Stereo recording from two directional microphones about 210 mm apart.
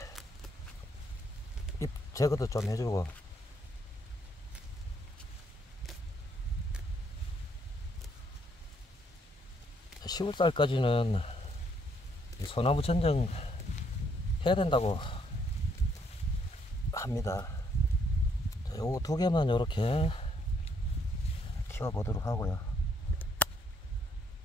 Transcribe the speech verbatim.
잎 제거도 좀 해주고. 시월 달까지는 소나무 전정 해야 된다고 합니다. 자, 요거 두 개만 요렇게 키워 보도록 하고요.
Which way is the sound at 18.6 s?
15° left (ahead or behind).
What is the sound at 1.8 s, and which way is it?
Speech, 15° left (ahead or behind).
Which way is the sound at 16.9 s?
15° left (ahead or behind).